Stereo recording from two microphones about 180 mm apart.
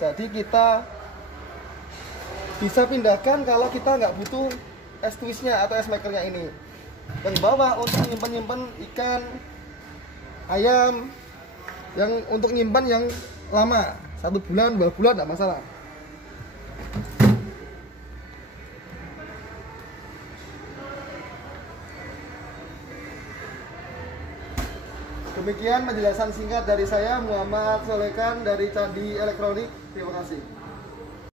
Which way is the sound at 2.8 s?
45° left (ahead or behind).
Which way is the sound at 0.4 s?
35° left (ahead or behind).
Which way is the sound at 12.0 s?
55° left (ahead or behind).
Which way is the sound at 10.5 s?
45° left (ahead or behind).